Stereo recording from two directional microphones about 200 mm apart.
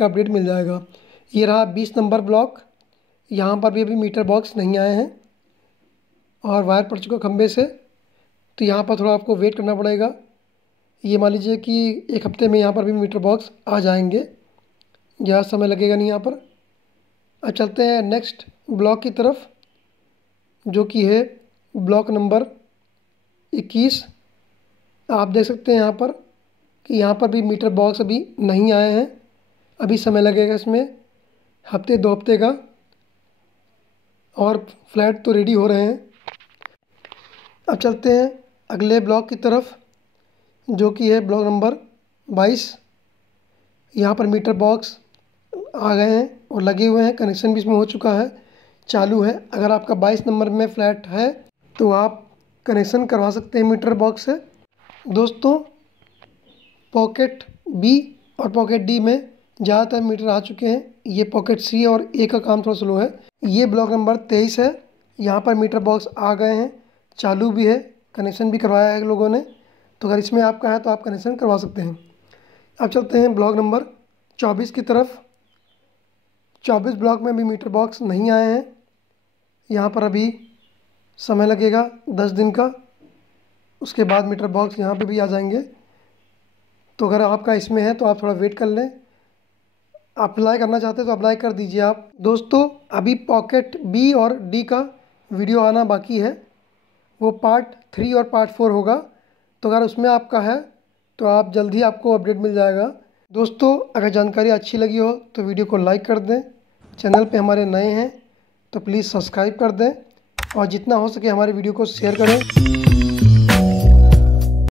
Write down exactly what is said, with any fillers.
का अपडेट मिल जाएगा। ये रहा बीस नंबर ब्लॉक, यहाँ पर भी अभी मीटर बॉक्स नहीं आए हैं और वायर पड़ चुका खंबे से, तो यहाँ पर थोड़ा आपको वेट करना पड़ेगा। ये मान लीजिए कि एक हफ्ते में यहाँ पर भी मीटर बॉक्स आ जाएंगे, ज़्यादा समय लगेगा नहीं यहाँ पर। अब चलते हैं नेक्स्ट ब्लॉक की तरफ, जो कि है ब्लॉक नंबर इक्कीस। आप देख सकते हैं यहाँ पर कि यहाँ पर भी मीटर बॉक्स अभी नहीं आए हैं, अभी समय लगेगा इसमें हफ्ते दो हफ्ते का, और फ्लैट तो रेडी हो रहे हैं। अब चलते हैं अगले ब्लॉक की तरफ, जो कि है ब्लॉक नंबर बाईस। यहाँ पर मीटर बॉक्स आ गए हैं और लगे हुए हैं, कनेक्शन भी इसमें हो चुका है, चालू है। अगर आपका बाईस नंबर में फ्लैट है तो आप कनेक्शन करवा सकते हैं मीटर बॉक्स से। दोस्तों, पॉकेट बी और पॉकेट डी में ज़्यादातर मीटर आ चुके हैं। ये पॉकेट सी और ए का काम थोड़ा स्लो है। ये ब्लॉक नंबर तेईस है, यहाँ पर मीटर बॉक्स आ गए हैं, चालू भी है, कनेक्शन भी करवाया है लोगों ने, तो अगर इसमें आपका है तो आप कनेक्शन करवा सकते हैं। अब चलते हैं ब्लॉक नंबर चौबीस की तरफ। चौबीस ब्लॉक में भी मीटर बॉक्स नहीं आए हैं, यहाँ पर अभी समय लगेगा दस दिन का, उसके बाद मीटर बॉक्स यहाँ पे भी आ जाएंगे। तो अगर आपका इसमें है तो आप थोड़ा वेट कर लें, अप्लाई करना चाहते हैं तो अप्लाई कर दीजिए आप। दोस्तों, अभी पॉकेट बी और डी का वीडियो आना बाकी है, वो पार्ट थ्री और पार्ट फोर होगा, तो अगर उसमें आपका है तो आप जल्दी आपको अपडेट मिल जाएगा। दोस्तों, अगर जानकारी अच्छी लगी हो तो वीडियो को लाइक कर दें, चैनल पे हमारे नए हैं तो प्लीज़ सब्सक्राइब कर दें और जितना हो सके हमारे वीडियो को शेयर करें।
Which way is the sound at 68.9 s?
20° left (ahead or behind).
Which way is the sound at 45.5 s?
25° left (ahead or behind).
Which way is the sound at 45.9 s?
25° left (ahead or behind).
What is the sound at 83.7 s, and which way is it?
Speech, 20° left (ahead or behind).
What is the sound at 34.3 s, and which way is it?
A woman's voice, 25° left (ahead or behind).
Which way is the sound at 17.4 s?
25° left (ahead or behind).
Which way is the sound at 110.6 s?
25° left (ahead or behind).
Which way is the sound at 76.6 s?
20° left (ahead or behind).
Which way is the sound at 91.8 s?
25° left (ahead or behind).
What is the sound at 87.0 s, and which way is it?
Speech, 25° left (ahead or behind).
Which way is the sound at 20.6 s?
25° left (ahead or behind).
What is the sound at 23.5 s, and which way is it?
A woman's voice, 20° left (ahead or behind).